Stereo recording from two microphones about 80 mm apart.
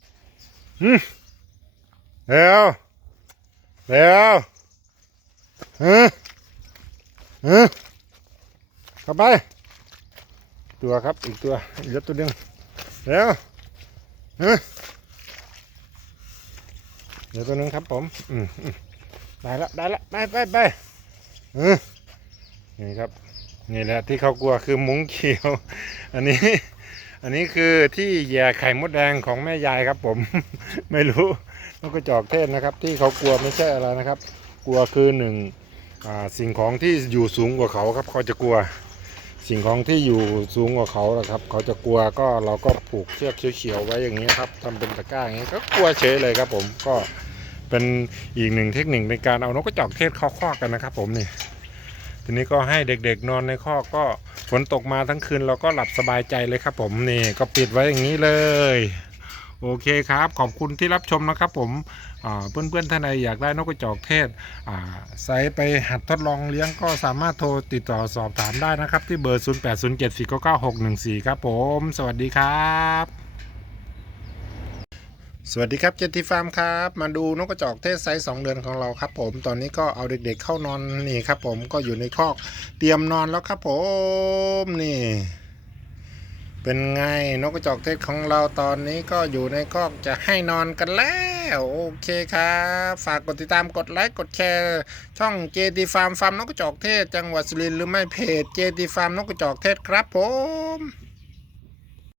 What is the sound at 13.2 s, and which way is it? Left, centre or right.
Speech, right.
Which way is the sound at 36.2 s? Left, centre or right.
Right.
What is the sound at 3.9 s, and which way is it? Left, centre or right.
Speech, right.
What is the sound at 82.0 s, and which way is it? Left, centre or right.
Speech, right.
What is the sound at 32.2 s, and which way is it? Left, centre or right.
Speech, right.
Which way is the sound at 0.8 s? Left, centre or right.
Right.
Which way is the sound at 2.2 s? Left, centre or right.
Right.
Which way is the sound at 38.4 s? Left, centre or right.
Right.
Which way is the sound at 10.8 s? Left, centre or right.
Right.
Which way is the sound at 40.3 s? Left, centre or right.
Right.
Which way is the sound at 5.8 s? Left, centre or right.
Right.